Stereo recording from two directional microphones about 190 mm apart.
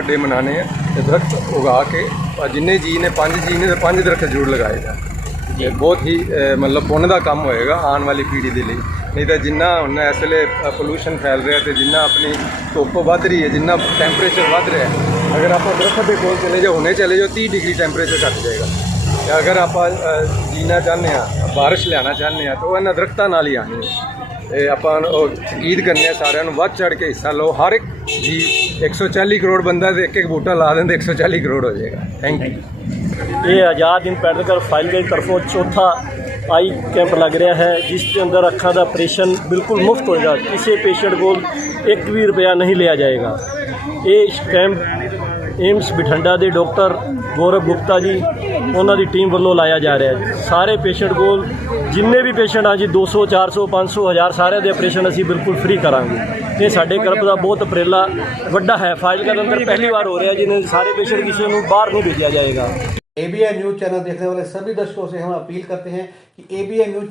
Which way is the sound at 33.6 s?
5° left (ahead or behind).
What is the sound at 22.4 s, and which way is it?
Speech, 10° left (ahead or behind).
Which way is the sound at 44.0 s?
10° left (ahead or behind).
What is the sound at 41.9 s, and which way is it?
Speech, 30° left (ahead or behind).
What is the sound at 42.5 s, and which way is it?
Speech, 10° left (ahead or behind).